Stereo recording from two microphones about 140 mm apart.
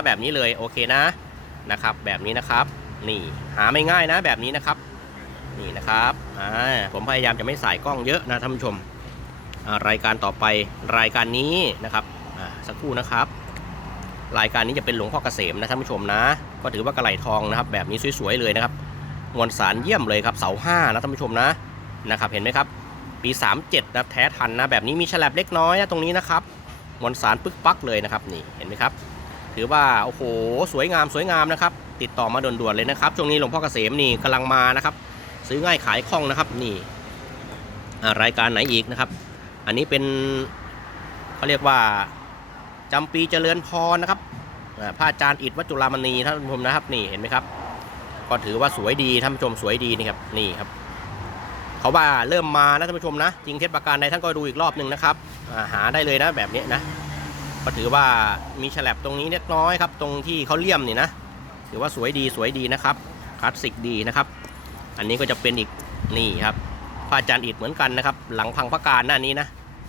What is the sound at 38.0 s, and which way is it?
Speech, centre (ahead or behind).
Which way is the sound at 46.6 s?
15° left (ahead or behind).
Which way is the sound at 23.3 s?
15° left (ahead or behind).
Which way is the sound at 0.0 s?
15° left (ahead or behind).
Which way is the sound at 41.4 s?
15° left (ahead or behind).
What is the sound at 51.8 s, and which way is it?
Speech, 20° left (ahead or behind).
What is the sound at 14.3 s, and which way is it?
Speech, 10° left (ahead or behind).